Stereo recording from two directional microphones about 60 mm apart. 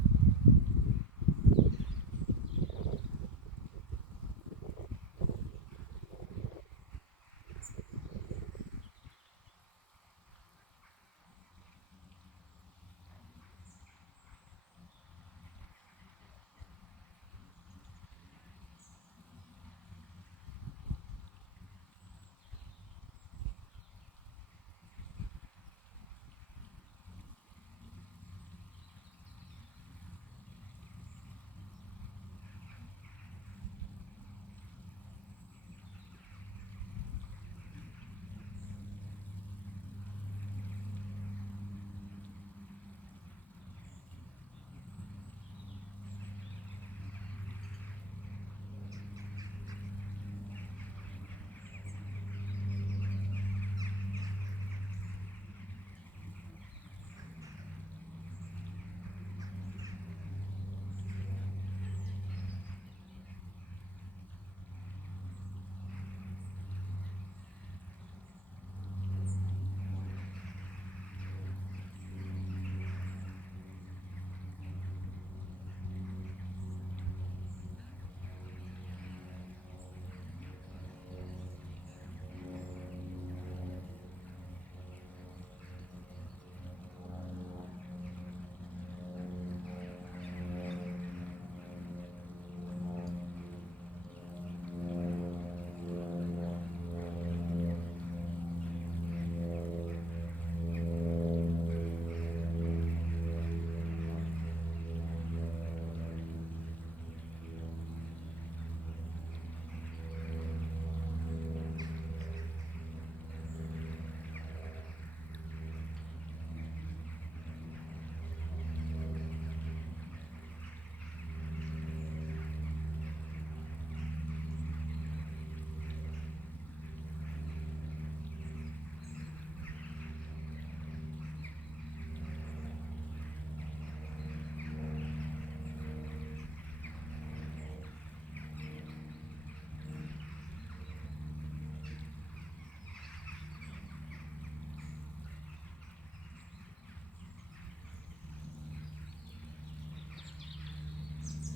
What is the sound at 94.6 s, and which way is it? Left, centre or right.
Music, left.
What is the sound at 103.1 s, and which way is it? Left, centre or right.
Music, left.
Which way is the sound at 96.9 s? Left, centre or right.
Left.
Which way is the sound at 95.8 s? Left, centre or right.
Left.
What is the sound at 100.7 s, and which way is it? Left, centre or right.
Music, left.